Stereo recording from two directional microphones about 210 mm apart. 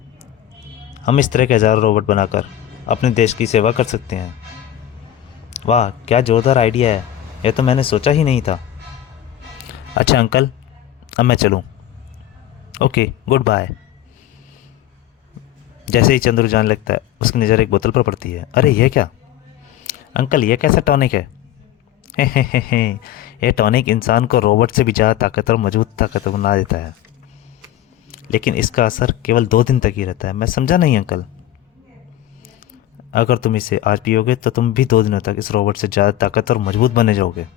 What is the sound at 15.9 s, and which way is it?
Speech, 45° left (ahead or behind).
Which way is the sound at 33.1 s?
45° left (ahead or behind).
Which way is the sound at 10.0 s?
55° left (ahead or behind).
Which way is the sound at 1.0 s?
35° left (ahead or behind).